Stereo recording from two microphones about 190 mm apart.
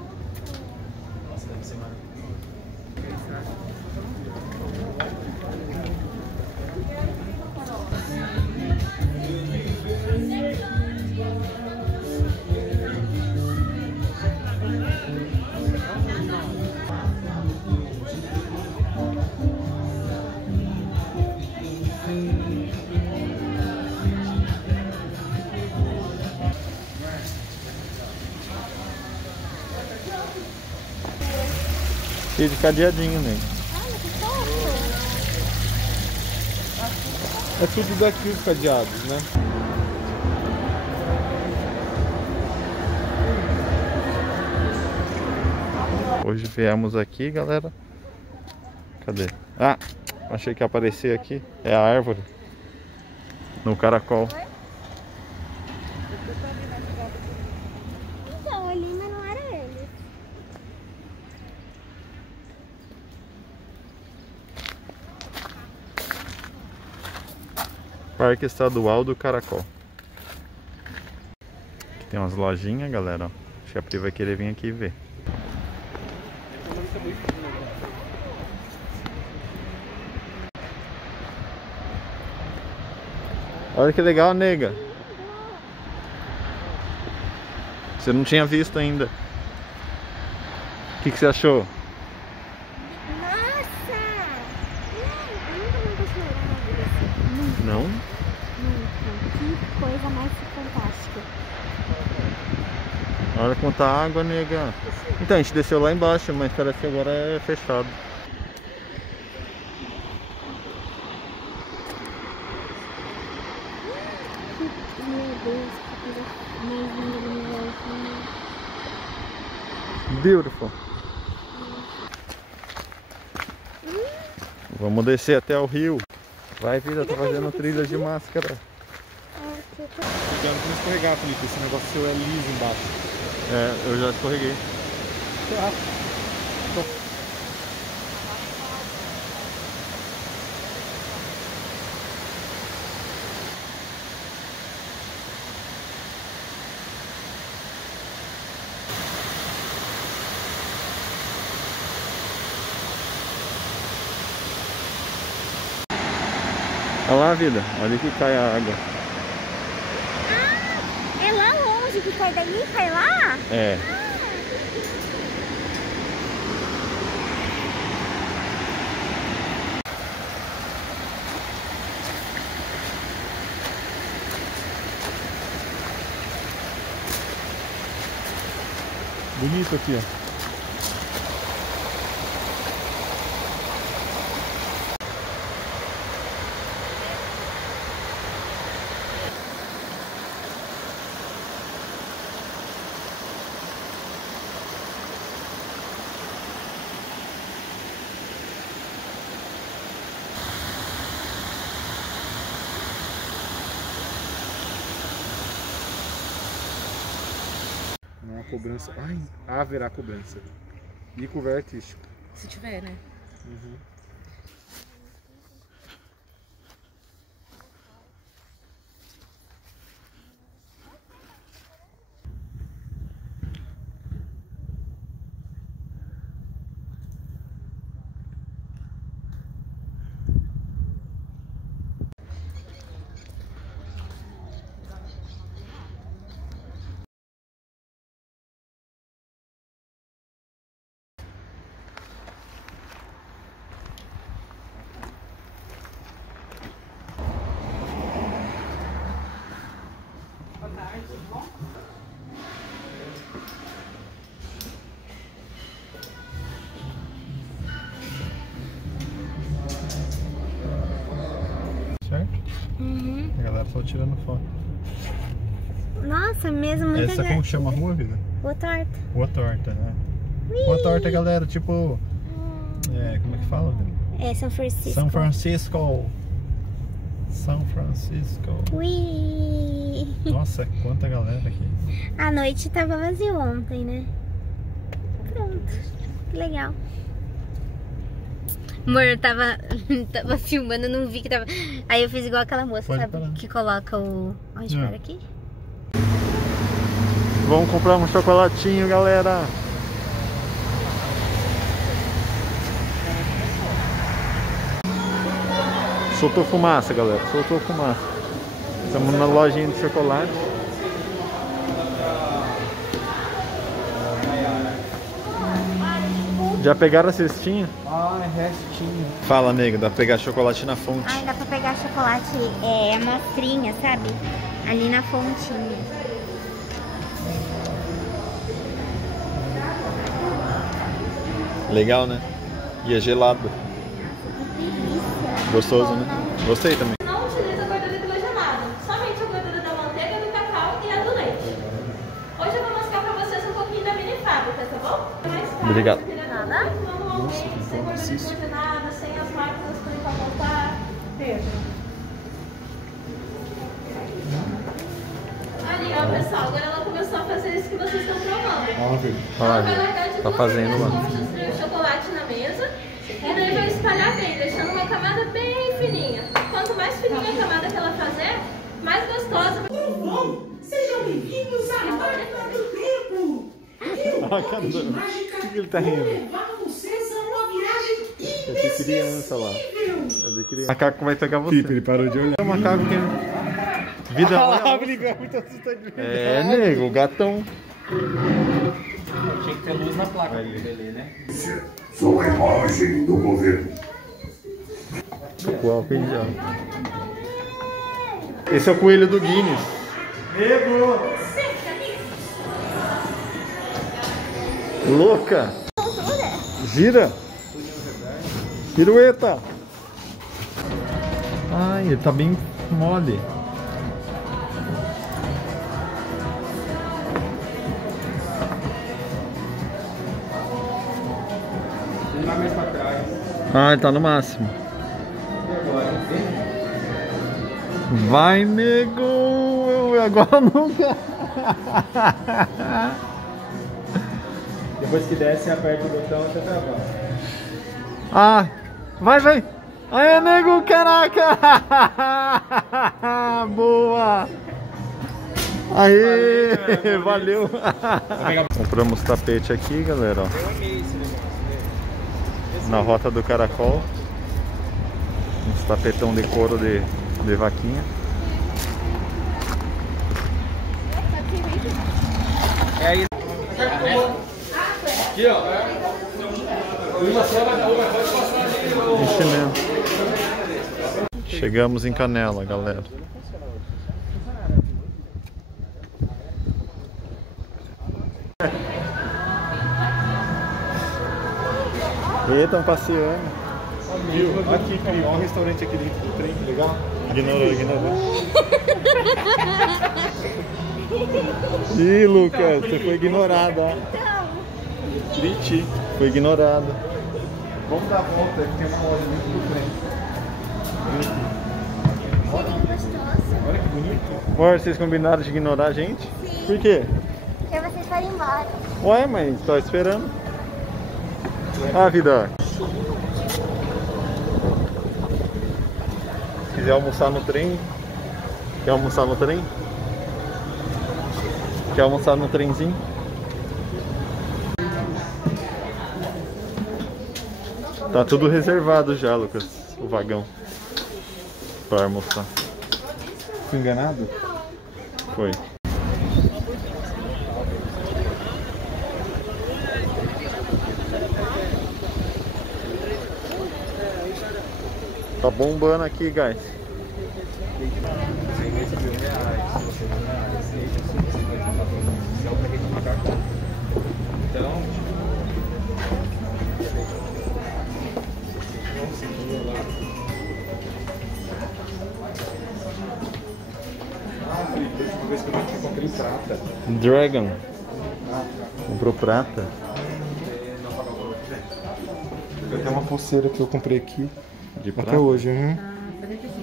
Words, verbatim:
Cheio de cadeadinho mesmo. Olha que fofo! É tudo daqui os cadeados, né? Hoje viemos aqui, galera. Cadê? Ah! Achei que ia aparecer aqui. É a árvore. No caracol. Então, ali, mas não era ele. Parque Estadual do Caracol. Aqui tem umas lojinhas, galera. Acho que a Pri vai querer vir aqui ver. Olha que legal, nega. Você não tinha visto ainda. O que, que você achou? Nossa! Não? Nunca. Que coisa mais fantástica. Olha quanta água, nega. Então, a gente desceu lá embaixo, mas parece que agora é fechado. Meu Deus, que coisa mais linda do universo. Beautiful. Hum. Vamos descer até o rio. Vai, vida, tá fazendo trilha de máscara. Cuidado pra não escorregar, Felipe. Esse negócio seu é liso embaixo. É, eu já escorreguei. Ah. Olha lá, vida, olha que cai a água. Ah, é lá longe que cai dali, cai lá? É. Ah. Bonito aqui, ó. Não há cobrança. Ai, haverá cobrança. Nicover artístico. Se tiver, né? Uhum. Uhum. A galera só tirando foto. Nossa, mesmo muito. Essa como chama a rua, vida? Rua Torta. Rua Torta, né? Ui. Rua Torta, galera, tipo... Hum. É, como é que fala, vida? É, São Francisco. São Francisco. São Francisco. Ui. Nossa, quanta galera aqui. A noite tava vazio ontem, né? Pronto. Que legal. Amor, eu tava, tava filmando, não vi que tava... Aí eu fiz igual aquela moça, Pode sabe? Parar. Que coloca o... Onde para aqui? Vamos comprar um chocolatinho, galera. Soltou fumaça, galera. Soltou fumaça. Estamos na lojinha de chocolate. Já pegaram a cestinha? Ah, é restinho. Fala, nego, dá pra pegar chocolate na fonte. Ah, dá pra pegar chocolate, é, amostrinha, sabe? Ali na fontinha. Legal, né? E é gelado. Delícia. Gostoso, né? Gostei também. Não utiliza gordura hidrogenada, somente a gordura da manteiga, do cacau e a do leite. Hoje eu vou mostrar pra vocês um pouquinho da mini fábrica, tá bom? Mais fácil. Obrigado. Nada? Manualmente, sem gordura hidrogenada, sem as máquinas para empacotar. Pedro. Ali, ó, pessoal, agora ela começou a fazer isso que vocês estão provando. Ela vai largar de tá fazendo lá. O chocolate na mesa e daí vai espalhar bem, deixando uma camada bem fininha. Quanto mais fininha a camada que ela fazer, mais gostosa. Tudo bom? Sejam bem-vindos à Máquina do Tempo. Aqui no de Mágica, que ele tá rindo? Vou levar vocês a uma viagem inesquecível. É de criança lá. É de criança. O macaco vai pegar você. Ele parou de olhar. É o macaco que... Vida ah, lá, brigou muito assustadinho. É, nego, o gatão. Tinha que ter luz na placa ali, ali, né? Sou a imagem do governo. Qual feijão? Esse é o coelho do Guinness. Nego! Louca! Gira! Pirueta! Ai, ele tá bem mole. Mais pra trás. Ah, ele tá no máximo. E agora? Vai, nego! Agora nunca! Depois que desce, aperta o botão até travar. Ah! Vai, vai! Aê, nego! Caraca! Boa! Aê! Valeu! Valeu. Compramos tapete aqui, galera. Ó. Eu amei esse negócio. Na Rota do Caracol, uns tapetão de couro de, de vaquinha. É aí. Aqui, ó. Uma só vai pode passar ali. Enchimento. Chegamos em Canela, galera. Eita, estão passeando. Viu? Aqui, olha um restaurante aqui dentro do trem, legal? Ignorou, ignorou. Ih, Lucas, você foi ignorado, ó. Triti, foi ignorado. Vamos dar a volta, que tem uma loja dentro do trem. Olha, olha que bonito. Amor, vocês combinaram de ignorar a gente? Sim. Por quê? Porque vocês foram embora. Ué, mas tô esperando. Ah, vida. Se quiser almoçar no trem, quer almoçar no trem? Quer almoçar no trenzinho? Tá tudo reservado já, Lucas, o vagão para almoçar. Fui enganado? Foi. Tá bombando aqui, guys. Então, última vez que eu tinha comprei prata. Dragon. Comprou prata. Eu tenho uma pulseira que eu comprei aqui. De prata? Até hoje, uhum.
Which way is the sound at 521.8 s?
Centre (ahead or behind).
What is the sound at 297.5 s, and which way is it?
Speech, 5° right (ahead or behind).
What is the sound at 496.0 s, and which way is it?
Speech, 40° right (ahead or behind).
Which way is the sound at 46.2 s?
Centre (ahead or behind).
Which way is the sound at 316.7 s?
10° right (ahead or behind).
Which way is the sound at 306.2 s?
Centre (ahead or behind).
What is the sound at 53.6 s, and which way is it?
Speech, 5° right (ahead or behind).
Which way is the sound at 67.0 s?
Centre (ahead or behind).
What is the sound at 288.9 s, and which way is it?
Speech, centre (ahead or behind).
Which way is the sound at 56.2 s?
60° right (ahead or behind).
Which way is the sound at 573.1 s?
30° right (ahead or behind).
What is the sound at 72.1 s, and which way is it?
Speech, centre (ahead or behind).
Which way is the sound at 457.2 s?
15° right (ahead or behind).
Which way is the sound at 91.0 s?
5° left (ahead or behind).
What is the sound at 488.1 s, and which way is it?
Snicker, 25° right (ahead or behind).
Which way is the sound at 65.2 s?
Centre (ahead or behind).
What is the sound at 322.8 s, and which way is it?
A woman's voice, 30° left (ahead or behind).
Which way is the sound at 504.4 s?
5° left (ahead or behind).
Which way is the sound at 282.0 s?
Centre (ahead or behind).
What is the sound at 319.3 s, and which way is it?
Speech, centre (ahead or behind).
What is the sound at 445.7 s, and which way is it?
A man's voice, 15° right (ahead or behind).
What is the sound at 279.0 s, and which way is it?
Speech, centre (ahead or behind).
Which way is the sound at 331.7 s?
5° left (ahead or behind).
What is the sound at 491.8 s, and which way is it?
Speech, 45° right (ahead or behind).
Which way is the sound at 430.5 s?
25° left (ahead or behind).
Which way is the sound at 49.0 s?
Centre (ahead or behind).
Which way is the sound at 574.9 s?
55° right (ahead or behind).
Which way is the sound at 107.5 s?
10° left (ahead or behind).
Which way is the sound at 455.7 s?
10° right (ahead or behind).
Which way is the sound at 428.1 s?
5° left (ahead or behind).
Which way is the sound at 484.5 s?
60° right (ahead or behind).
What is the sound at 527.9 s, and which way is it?
Speech, 5° right (ahead or behind).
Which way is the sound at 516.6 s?
Centre (ahead or behind).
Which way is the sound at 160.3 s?
50° left (ahead or behind).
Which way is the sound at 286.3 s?
10° right (ahead or behind).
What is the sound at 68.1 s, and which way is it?
Speech, centre (ahead or behind).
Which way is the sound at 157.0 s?
5° left (ahead or behind).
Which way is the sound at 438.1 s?
5° left (ahead or behind).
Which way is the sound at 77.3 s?
5° right (ahead or behind).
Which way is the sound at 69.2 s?
Centre (ahead or behind).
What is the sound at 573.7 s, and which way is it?
Speech, 55° right (ahead or behind).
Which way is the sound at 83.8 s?
10° left (ahead or behind).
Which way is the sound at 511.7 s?
Centre (ahead or behind).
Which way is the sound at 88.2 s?
Centre (ahead or behind).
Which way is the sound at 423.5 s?
5° left (ahead or behind).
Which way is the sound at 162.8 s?
5° left (ahead or behind).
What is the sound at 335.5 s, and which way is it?
Speech, 5° right (ahead or behind).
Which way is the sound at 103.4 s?
5° left (ahead or behind).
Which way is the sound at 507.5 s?
5° right (ahead or behind).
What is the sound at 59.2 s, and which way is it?
Cat, 55° right (ahead or behind).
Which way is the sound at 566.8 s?
Centre (ahead or behind).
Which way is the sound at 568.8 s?
15° right (ahead or behind).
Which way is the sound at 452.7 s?
Centre (ahead or behind).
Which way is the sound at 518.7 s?
Centre (ahead or behind).